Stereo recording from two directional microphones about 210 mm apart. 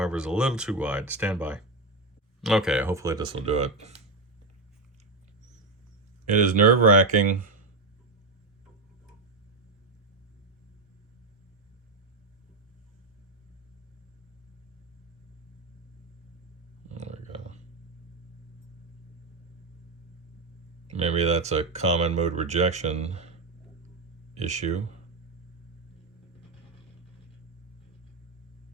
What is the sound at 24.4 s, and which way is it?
Speech, 35° right (ahead or behind).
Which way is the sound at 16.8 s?
30° right (ahead or behind).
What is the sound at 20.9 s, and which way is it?
Speech, 30° right (ahead or behind).